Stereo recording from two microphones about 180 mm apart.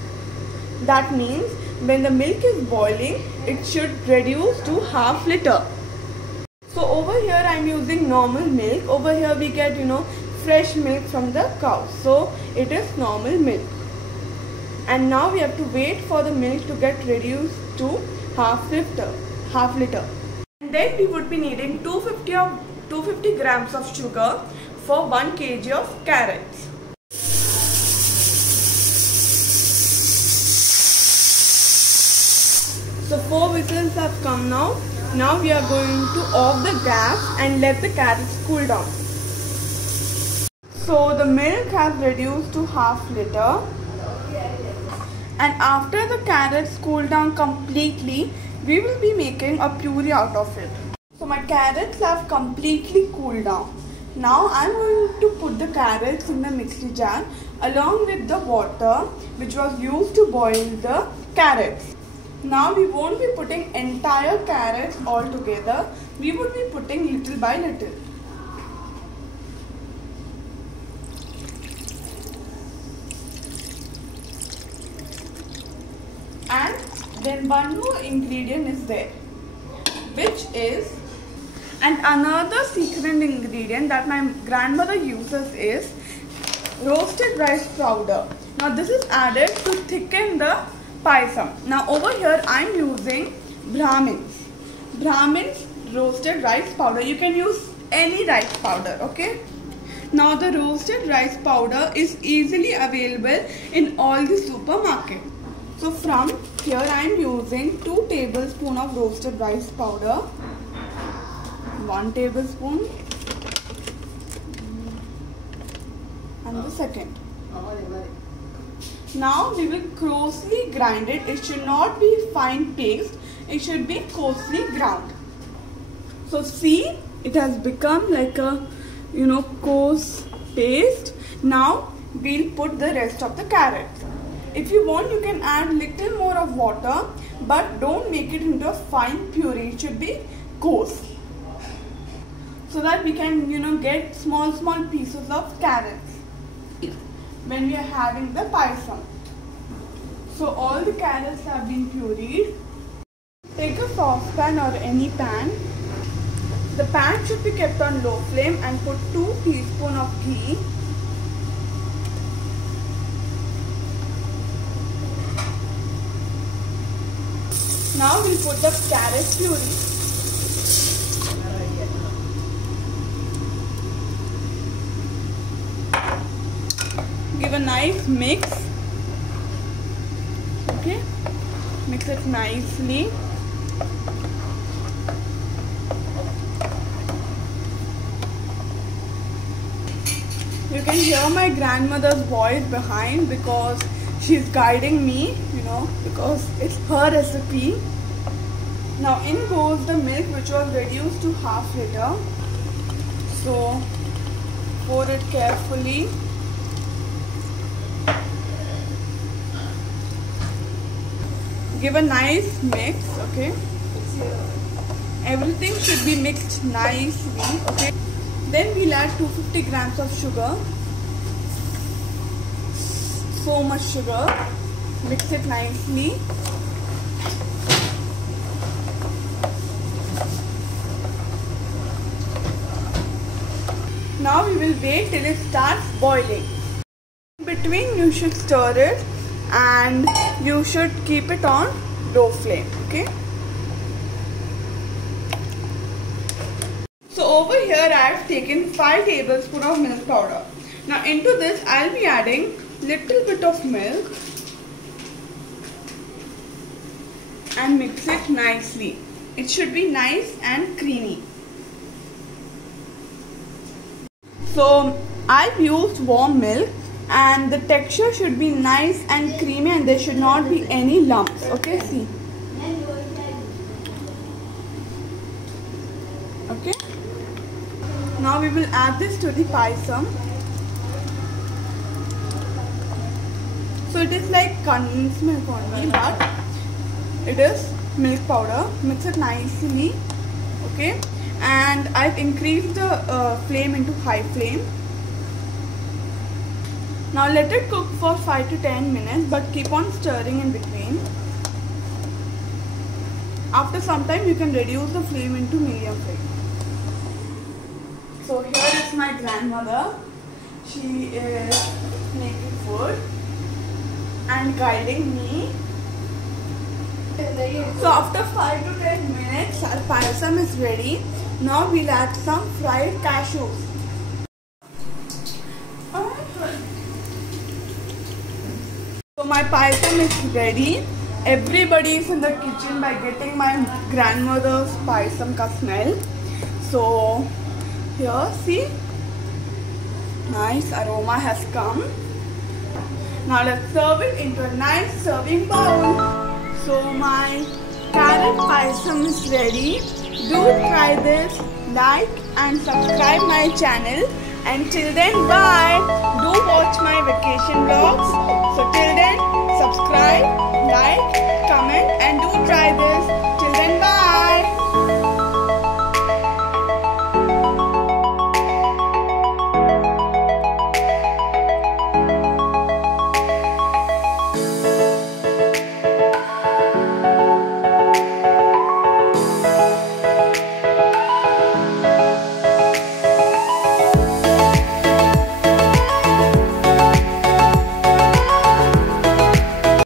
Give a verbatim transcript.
That means when the milk is boiling, it should reduce to half liter. So over here I am using normal milk. Over here we get, you know, fresh milk from the cow. So it is normal milk. And now we have to wait for the milk to get reduced to half liter. Half liter. And then we would be needing two hundred fifty grams of sugar for one kilogram of carrots. So four whistles have come now. Now we are going to off the gas and let the carrots cool down. So the milk has reduced to half liter. And after the carrots cool down completely, we will be making a puree out of it. So my carrots have completely cooled down. Now I am going to put the carrots in the mixie jar along with the water which was used to boil the carrots. Now we won't be putting entire carrots all together. We would be putting little by little. And then one more ingredient is there, which is, and another secret ingredient that my grandmother uses is roasted rice powder. Now this is added to thicken the payasam. Now over here I am using Brahmins. Brahmins roasted rice powder. You can use any rice powder, okay? Now the roasted rice powder is easily available in all the supermarkets. So from here I am using two tablespoons of roasted rice powder. One tablespoon. And the second. Now we will coarsely grind it. It should not be fine paste. It should be coarsely ground. So see, it has become like a, you know, coarse paste. Now we'll put the rest of the carrots. If you want, you can add little more of water, but don't make it into a fine puree. It should be coarse, so that we can, you know, get small small pieces of carrots when we are having the payasam. So all the carrots have been pureed. Take a saucepan or any pan. The pan should be kept on low flame and put two teaspoons of ghee. Now we'll put the carrot puree. Give a nice mix. Okay, mix it nicely. You can hear my grandmother's voice behind because she's guiding me, you know, because it's her recipe. Now in goes the milk which was reduced to half liter. So pour it carefully. Give a nice mix, okay? Everything should be mixed nicely, okay? Then we'll add two hundred fifty grams of sugar. So much sugar. Mix it nicely. Now we will wait till it starts boiling. In between you should stir it and you should keep it on low flame, okay? So over here I have taken five tablespoons of milk powder. Now into this I will be adding little bit of milk and mix it nicely. It should be nice and creamy. So I've used warm milk and the texture should be nice and creamy and there should not be any lumps, okay? See. Okay. Now we will add this to the payasam. So it is like condensed milk only, but it is milk powder. Mix it nicely, okay? And I've increased the uh, flame into high flame. Now let it cook for five to ten minutes, but keep on stirring in between. After some time you can reduce the flame into medium flame. So here is my grandmother. She is making food and guiding me. So after five to ten minutes our payasam is ready. Now we'll add some fried cashews. So my payasam is ready. Everybody is in the kitchen by getting my grandmother's payasam ka smell. So here, see, nice aroma has come. Now let's serve it into a nice serving bowl. So my carrot payasam is ready. Do try this, like and subscribe my channel. Until then, bye. Do watch my vacation vlogs. So till then, subscribe, like, comment and do try this. Till then, bye.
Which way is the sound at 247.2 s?
65° left (ahead or behind).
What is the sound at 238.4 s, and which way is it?
Speech, 15° right (ahead or behind).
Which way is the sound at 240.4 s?
15° right (ahead or behind).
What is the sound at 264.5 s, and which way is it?
Speech, 5° left (ahead or behind).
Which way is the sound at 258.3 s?
60° left (ahead or behind).